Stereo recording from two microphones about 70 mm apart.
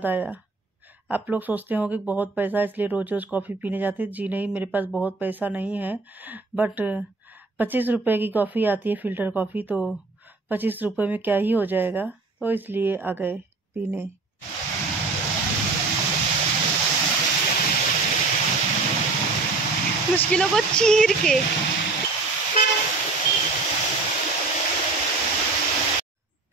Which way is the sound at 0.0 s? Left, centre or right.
Right.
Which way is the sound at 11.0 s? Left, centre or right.
Right.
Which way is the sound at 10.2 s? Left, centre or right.
Right.